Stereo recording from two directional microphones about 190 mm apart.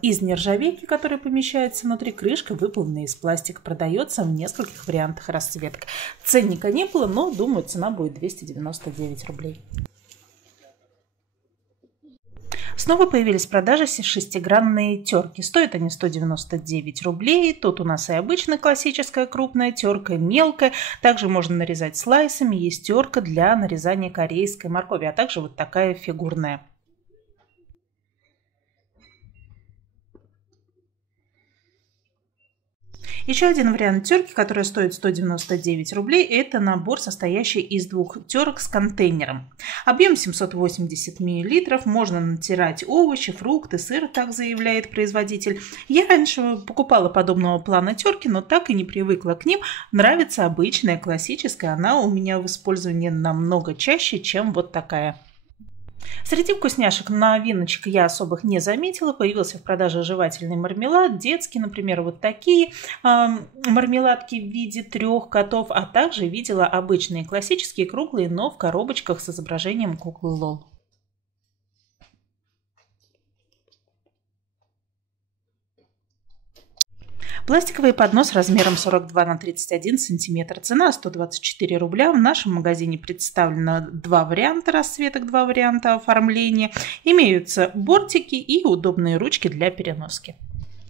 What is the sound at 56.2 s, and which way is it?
Speech, 35° right (ahead or behind).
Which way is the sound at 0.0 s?
40° right (ahead or behind).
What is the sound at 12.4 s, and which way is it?
Speech, 35° right (ahead or behind).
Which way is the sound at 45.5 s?
55° right (ahead or behind).